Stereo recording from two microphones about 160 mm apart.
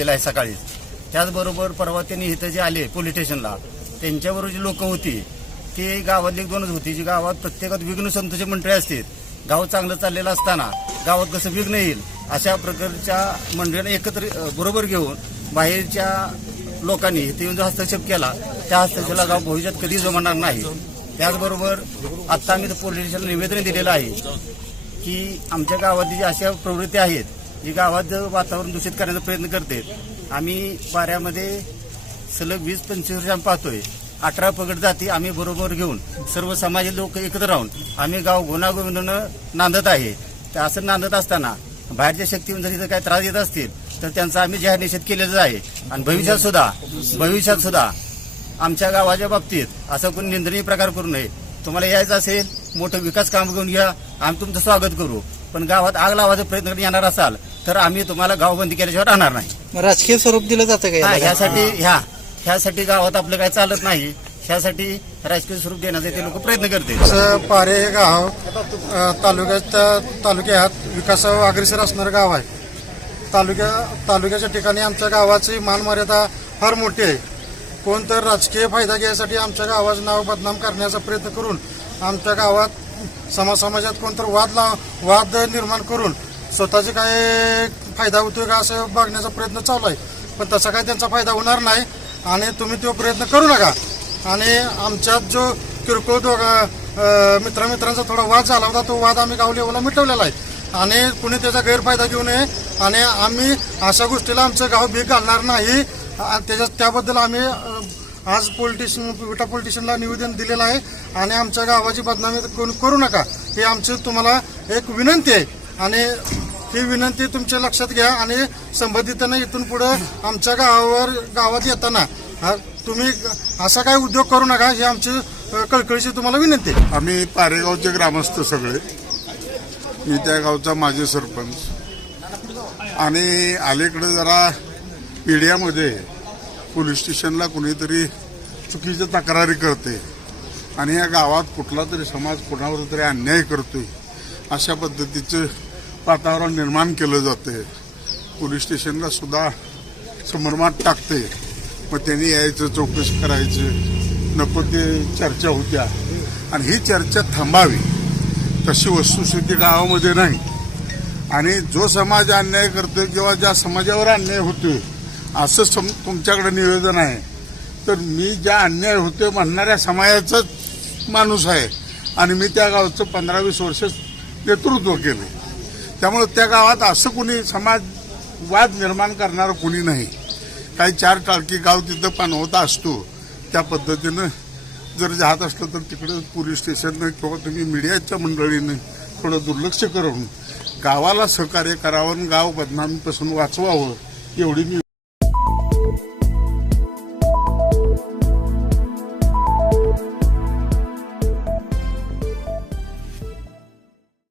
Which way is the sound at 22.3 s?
5° left (ahead or behind).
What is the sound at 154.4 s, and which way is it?
A man's voice, 15° left (ahead or behind).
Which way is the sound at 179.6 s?
10° left (ahead or behind).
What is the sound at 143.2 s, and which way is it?
A man's voice, 5° left (ahead or behind).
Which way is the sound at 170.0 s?
Centre (ahead or behind).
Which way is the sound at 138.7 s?
15° left (ahead or behind).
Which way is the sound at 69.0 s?
10° left (ahead or behind).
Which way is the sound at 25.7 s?
10° left (ahead or behind).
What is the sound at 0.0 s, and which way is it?
A man's voice, 5° left (ahead or behind).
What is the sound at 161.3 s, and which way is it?
A man's voice, 10° left (ahead or behind).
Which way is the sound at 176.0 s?
10° left (ahead or behind).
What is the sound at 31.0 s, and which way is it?
A man's voice, 10° left (ahead or behind).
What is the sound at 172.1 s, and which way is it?
A man's voice, 15° left (ahead or behind).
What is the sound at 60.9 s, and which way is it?
A man's voice, 5° left (ahead or behind).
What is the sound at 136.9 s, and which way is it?
A man's voice, 5° left (ahead or behind).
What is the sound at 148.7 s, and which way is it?
A man's voice, centre (ahead or behind).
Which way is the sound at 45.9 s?
10° left (ahead or behind).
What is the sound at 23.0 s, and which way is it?
A man's voice, 5° left (ahead or behind).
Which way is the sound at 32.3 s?
10° left (ahead or behind).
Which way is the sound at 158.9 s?
5° left (ahead or behind).